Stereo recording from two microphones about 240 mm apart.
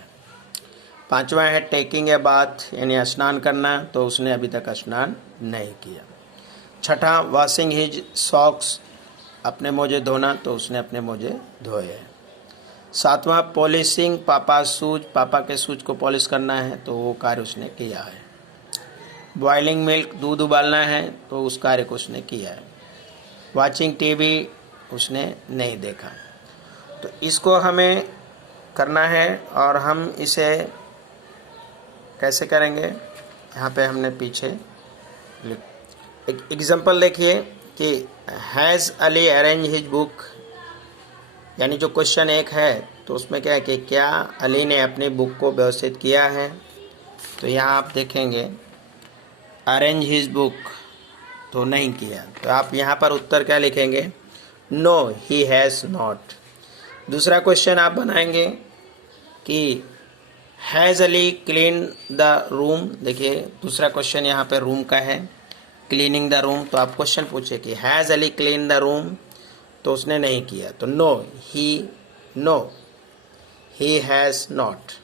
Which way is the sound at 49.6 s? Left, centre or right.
Centre.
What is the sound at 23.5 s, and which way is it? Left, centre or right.
Speech, centre.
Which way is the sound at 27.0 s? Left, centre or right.
Centre.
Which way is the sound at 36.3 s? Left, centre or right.
Centre.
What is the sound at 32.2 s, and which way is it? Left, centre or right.
Speech, centre.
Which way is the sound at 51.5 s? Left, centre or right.
Centre.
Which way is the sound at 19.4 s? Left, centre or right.
Centre.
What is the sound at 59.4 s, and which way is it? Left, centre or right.
A man's voice, right.